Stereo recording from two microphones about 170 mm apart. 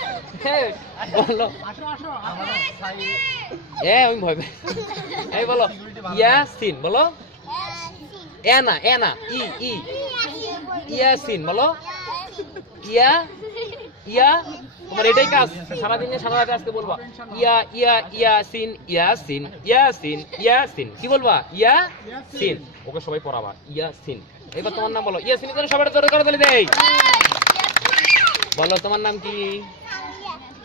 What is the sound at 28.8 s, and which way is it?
Speech, 55° left (ahead or behind).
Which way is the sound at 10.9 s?
60° left (ahead or behind).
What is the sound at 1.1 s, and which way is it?
Speech, 60° left (ahead or behind).